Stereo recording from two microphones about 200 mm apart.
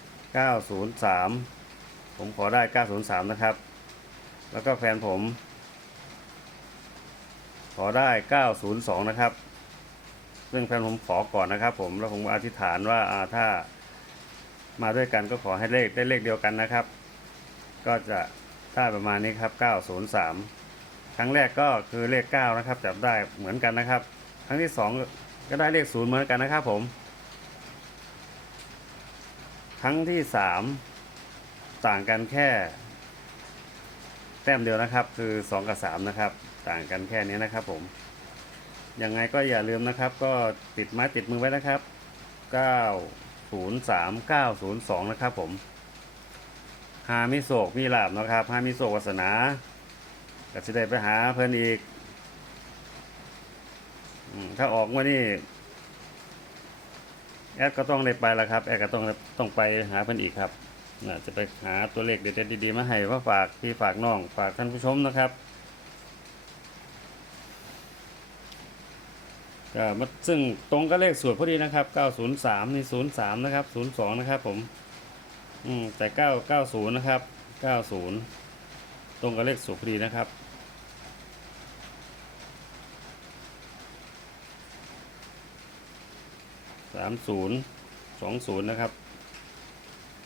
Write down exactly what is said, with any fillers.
เก้าศูนย์สามผมขอได้เก้าศูนย์สามนะครับแล้วก็แฟนผมขอได้เก้าศูนย์สองนะครับซึ่งแฟนผมขอก่อนนะครับผมแล้วผมอธิษฐานว่าถ้ามาด้วยกันก็ขอให้เลขได้เลขเดียวกันนะครับก็จะได้ประมาณนี้ครับเก้าศูนย์สามครั้งแรกก็คือเลขเก้านะครับจับได้เหมือนกันนะครับครั้งที่สองก็ได้เลขศูนย์เหมือนกันนะครับผมครั้งที่สามต่างกันแค่แต้มเดียวนะครับคือสองกับสามนะครับต่างกันแค่นี้นะครับผมยังไงก็อย่าลืมนะครับก็ติดไม้ติดมือไว้นะครับเก้าศูนย์สาม เก้าศูนย์สองนะครับผมหามีโศกมีลาภนะครับหามีโศกวาสนาก็จะได้ไปหาเพิ่นอีกถ้าออกมานี่แอดก็ต้องได้ไปแล้วครับแอดก็ต้องต้องไปหาเพิ่นอีกครับน่าจะไปหาตัวเลขเด็ดๆดีๆมาให้มาฝากพี่ฝากน้องฝากท่านผู้ชมนะครับก็มาซึ่งตรงกับเลขสูตรพอดีนะครับเก้าศูนย์สามนี่ศูนย์สามนะครับศูนย์สองนะครับผมอืมแต่เก้า เก้าศูนย์นะครับเก้าศูนย์ตรงกับเลขสูตรพอดีนะครับสามศูนย์ สองศูนย์นะครับ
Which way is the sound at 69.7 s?
30° left (ahead or behind).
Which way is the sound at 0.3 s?
15° left (ahead or behind).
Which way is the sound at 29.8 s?
15° left (ahead or behind).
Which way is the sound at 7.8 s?
15° left (ahead or behind).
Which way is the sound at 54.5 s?
15° left (ahead or behind).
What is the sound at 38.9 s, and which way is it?
Speech, 15° left (ahead or behind).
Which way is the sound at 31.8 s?
15° left (ahead or behind).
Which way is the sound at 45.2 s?
10° left (ahead or behind).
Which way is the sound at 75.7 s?
30° left (ahead or behind).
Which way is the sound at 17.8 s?
15° left (ahead or behind).